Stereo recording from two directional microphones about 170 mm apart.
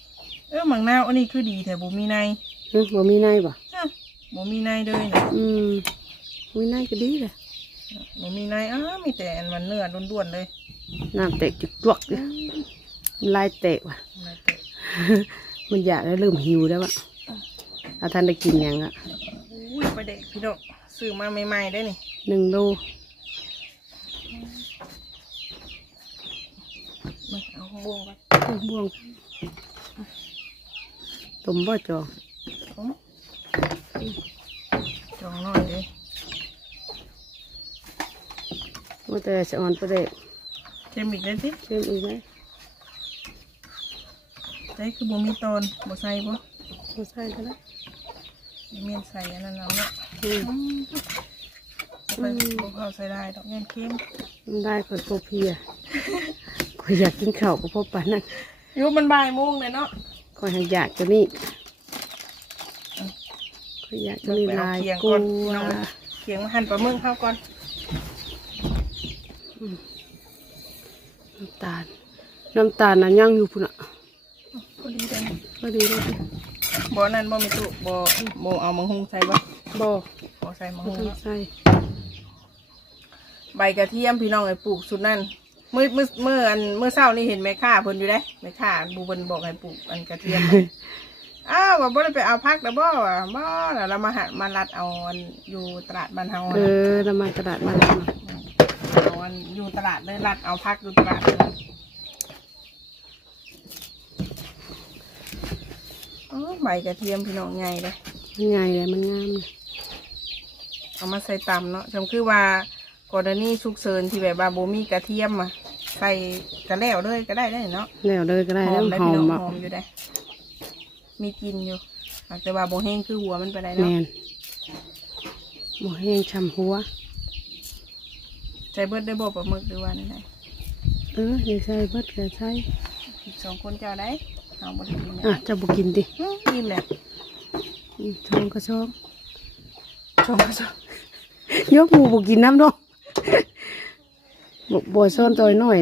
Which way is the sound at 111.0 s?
5° right (ahead or behind).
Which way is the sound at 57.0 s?
10° right (ahead or behind).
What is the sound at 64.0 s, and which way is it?
Speech, 5° right (ahead or behind).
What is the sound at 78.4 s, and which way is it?
Speech, 45° right (ahead or behind).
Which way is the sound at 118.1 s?
5° left (ahead or behind).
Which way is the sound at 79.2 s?
10° right (ahead or behind).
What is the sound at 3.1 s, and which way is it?
Speech, 20° right (ahead or behind).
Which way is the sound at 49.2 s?
10° left (ahead or behind).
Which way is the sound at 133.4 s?
Centre (ahead or behind).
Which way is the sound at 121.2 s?
15° right (ahead or behind).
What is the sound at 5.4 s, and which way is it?
Speech, 25° right (ahead or behind).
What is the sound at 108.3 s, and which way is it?
Speech, 15° left (ahead or behind).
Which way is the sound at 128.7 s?
10° right (ahead or behind).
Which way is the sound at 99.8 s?
15° left (ahead or behind).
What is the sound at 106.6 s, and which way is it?
Speech, 15° right (ahead or behind).